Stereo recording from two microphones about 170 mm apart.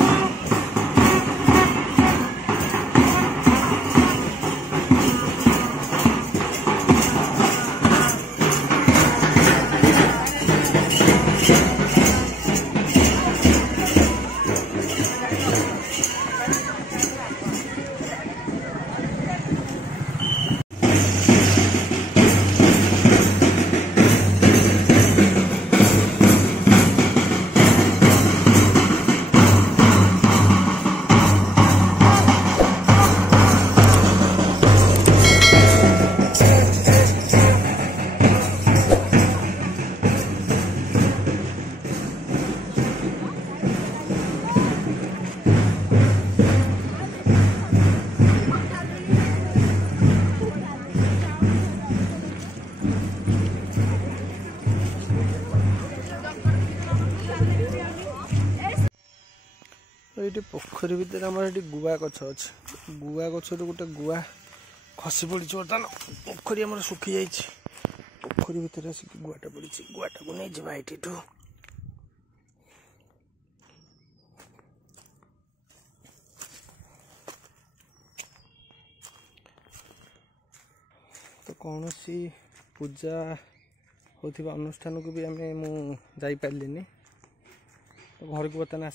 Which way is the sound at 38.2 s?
55° right (ahead or behind).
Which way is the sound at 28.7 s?
10° left (ahead or behind).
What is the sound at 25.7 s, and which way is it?
Music, 10° left (ahead or behind).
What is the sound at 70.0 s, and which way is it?
Speech, 15° right (ahead or behind).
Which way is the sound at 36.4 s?
55° right (ahead or behind).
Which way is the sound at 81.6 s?
25° left (ahead or behind).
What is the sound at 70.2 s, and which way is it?
Speech, centre (ahead or behind).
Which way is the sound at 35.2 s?
Centre (ahead or behind).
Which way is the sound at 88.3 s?
25° left (ahead or behind).